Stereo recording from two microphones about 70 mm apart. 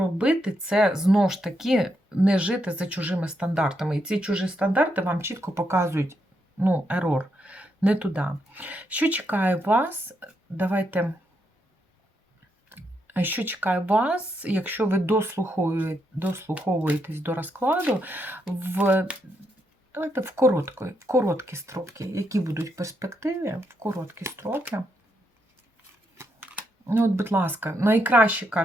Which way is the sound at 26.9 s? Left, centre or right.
Right.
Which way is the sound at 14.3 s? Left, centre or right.
Right.